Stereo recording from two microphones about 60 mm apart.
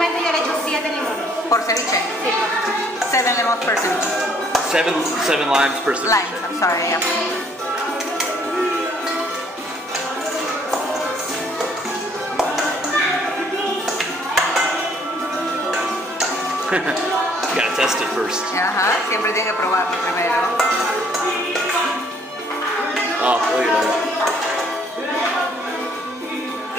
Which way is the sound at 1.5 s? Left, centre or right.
Left.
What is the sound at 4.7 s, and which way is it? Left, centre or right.
A man's voice, centre.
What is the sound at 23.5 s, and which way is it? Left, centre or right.
Speech, centre.